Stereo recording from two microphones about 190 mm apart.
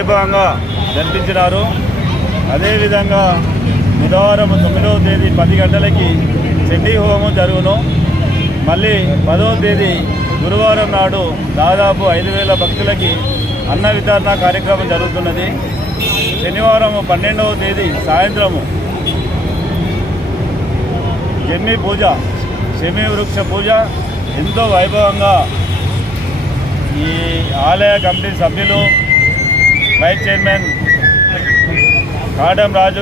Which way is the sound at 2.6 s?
20° right (ahead or behind).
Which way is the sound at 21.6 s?
15° right (ahead or behind).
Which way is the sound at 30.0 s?
5° right (ahead or behind).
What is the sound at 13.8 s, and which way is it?
Speech, 15° right (ahead or behind).